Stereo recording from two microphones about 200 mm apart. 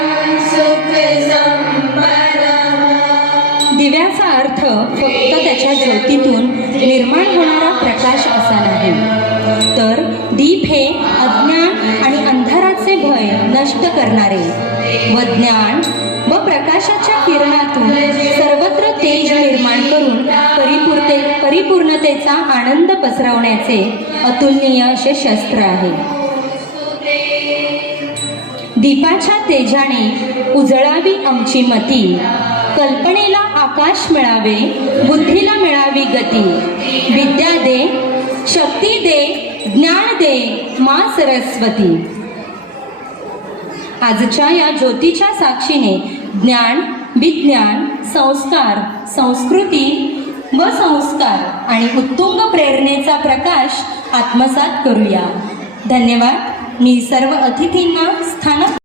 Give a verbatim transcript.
दिव्याचा अर्थ फक्त त्याच्या ज्योतीतून निर्माण होणारा प्रकाश असा नाही, तर दीप हे अज्ञान आणि अंधाराचे भय नष्ट करणारे व ज्ञान व प्रकाशाच्या किरणातून सर्वत्र तेज निर्माण करून परिपूर्ते परिपूर्णतेचा आनंद पसरवण्याचे अतुलनीय असे शस्त्र आहे. दीपाच्या तेजाने उजळावी आमची मती, कल्पनेला आकाश मिळावे, बुद्धीला मिळावी गती. विद्या दे, शक्ती दे, ज्ञान दे, मा सरस्वती. आजच्या या ज्योतीच्या साक्षीने ज्ञान, विज्ञान, संस्कार, संस्कृती व संस्कार आणि उत्तुंग प्रेरणेचा प्रकाश आत्मसात करूया. धन्यवाद. मी सर्व अतिथींना स्थान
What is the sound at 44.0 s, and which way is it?
A woman's voice, 50° right (ahead or behind).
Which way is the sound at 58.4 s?
50° right (ahead or behind).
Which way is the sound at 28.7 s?
50° right (ahead or behind).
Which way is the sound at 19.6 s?
50° right (ahead or behind).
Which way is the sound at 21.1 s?
50° right (ahead or behind).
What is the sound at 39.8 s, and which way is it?
A woman's voice, 45° right (ahead or behind).